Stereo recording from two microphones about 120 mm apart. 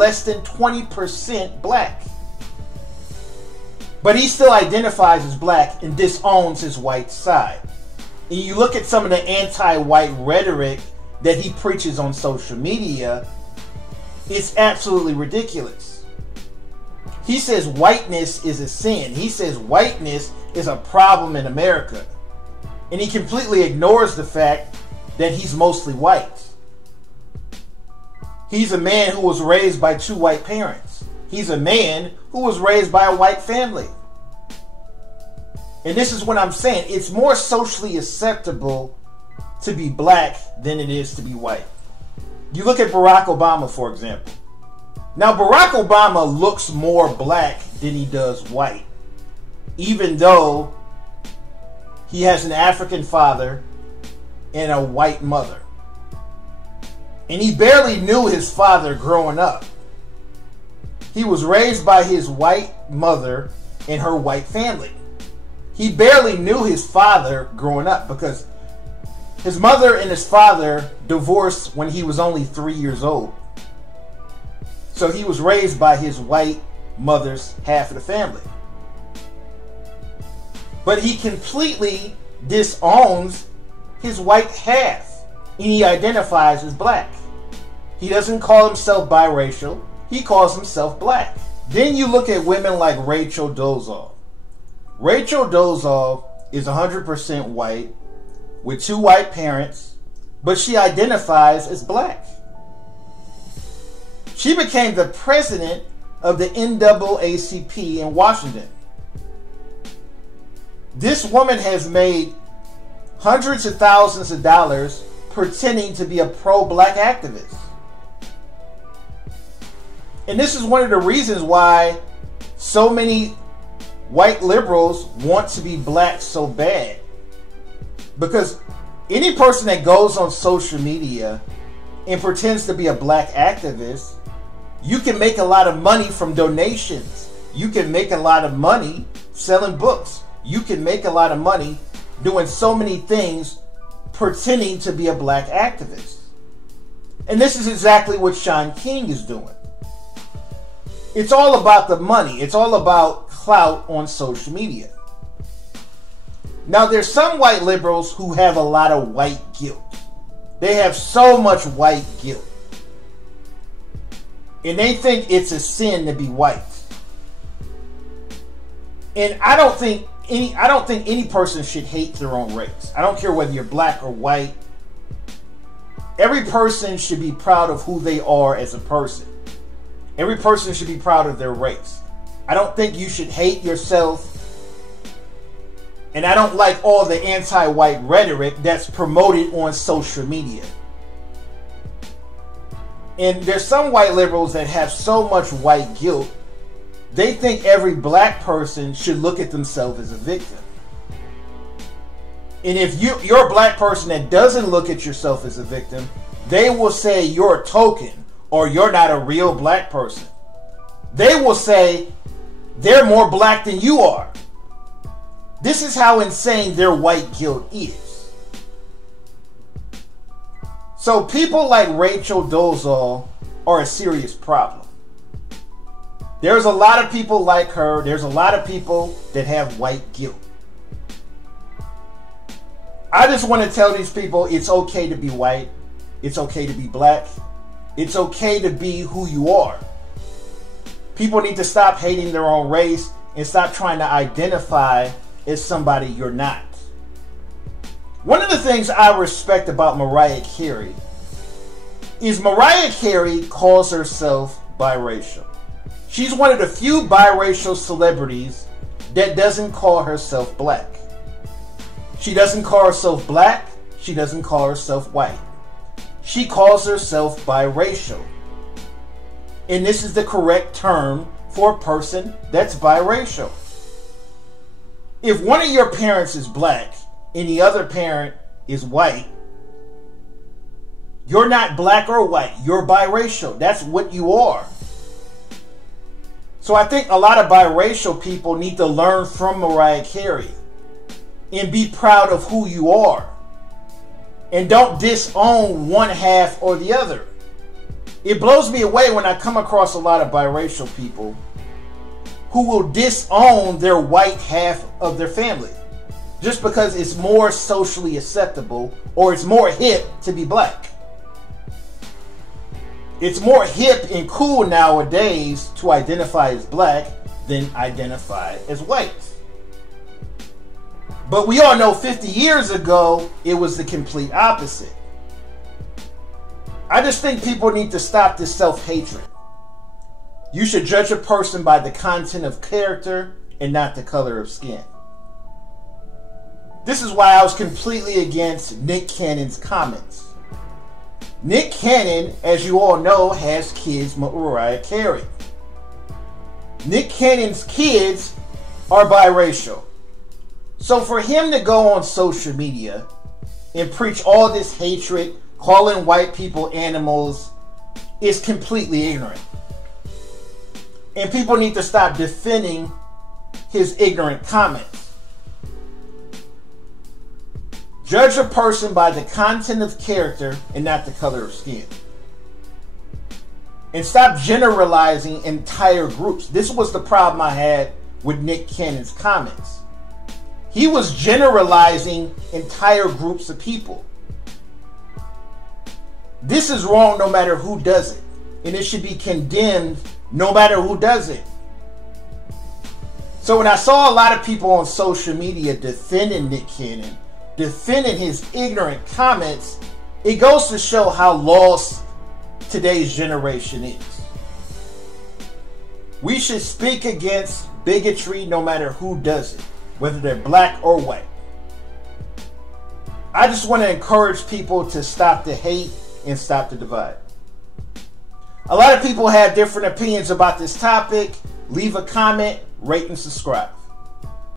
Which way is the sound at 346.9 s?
20° right (ahead or behind).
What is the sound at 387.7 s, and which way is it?
A man's voice, 20° right (ahead or behind).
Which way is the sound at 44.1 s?
Centre (ahead or behind).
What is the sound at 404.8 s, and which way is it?
Music, centre (ahead or behind).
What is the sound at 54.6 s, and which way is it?
Speech, 20° right (ahead or behind).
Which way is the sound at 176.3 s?
15° right (ahead or behind).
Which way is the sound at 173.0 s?
10° right (ahead or behind).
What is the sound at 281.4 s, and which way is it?
Speech, 15° right (ahead or behind).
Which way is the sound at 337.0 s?
20° right (ahead or behind).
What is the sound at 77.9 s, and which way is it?
Speech, 20° right (ahead or behind).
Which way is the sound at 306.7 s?
5° right (ahead or behind).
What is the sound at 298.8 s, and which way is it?
Speech, 15° right (ahead or behind).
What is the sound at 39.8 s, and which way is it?
Speech, 10° right (ahead or behind).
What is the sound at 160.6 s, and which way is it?
Speech, 15° right (ahead or behind).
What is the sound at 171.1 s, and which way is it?
Speech, 15° right (ahead or behind).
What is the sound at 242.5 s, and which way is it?
Speech, 20° right (ahead or behind).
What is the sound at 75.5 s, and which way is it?
Speech, 20° right (ahead or behind).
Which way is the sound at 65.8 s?
15° right (ahead or behind).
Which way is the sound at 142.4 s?
20° right (ahead or behind).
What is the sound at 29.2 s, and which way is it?
Speech, 20° right (ahead or behind).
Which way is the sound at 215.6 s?
25° right (ahead or behind).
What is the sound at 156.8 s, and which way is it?
Speech, 20° right (ahead or behind).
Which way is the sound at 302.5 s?
15° right (ahead or behind).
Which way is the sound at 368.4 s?
5° right (ahead or behind).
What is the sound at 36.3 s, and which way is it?
Speech, 15° right (ahead or behind).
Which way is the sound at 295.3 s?
Centre (ahead or behind).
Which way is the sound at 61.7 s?
10° right (ahead or behind).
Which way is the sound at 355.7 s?
10° right (ahead or behind).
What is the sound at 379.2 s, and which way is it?
A man's voice, 20° right (ahead or behind).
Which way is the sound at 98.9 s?
20° right (ahead or behind).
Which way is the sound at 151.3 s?
15° right (ahead or behind).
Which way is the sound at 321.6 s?
15° right (ahead or behind).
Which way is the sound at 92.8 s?
25° right (ahead or behind).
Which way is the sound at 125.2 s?
Centre (ahead or behind).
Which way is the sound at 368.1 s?
20° right (ahead or behind).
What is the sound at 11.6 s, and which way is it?
Speech, 20° right (ahead or behind).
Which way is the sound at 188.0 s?
5° right (ahead or behind).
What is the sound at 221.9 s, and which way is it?
Speech, 20° right (ahead or behind).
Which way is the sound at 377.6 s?
15° right (ahead or behind).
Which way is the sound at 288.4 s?
20° right (ahead or behind).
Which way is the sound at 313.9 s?
20° right (ahead or behind).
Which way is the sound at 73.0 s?
45° right (ahead or behind).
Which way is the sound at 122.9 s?
20° right (ahead or behind).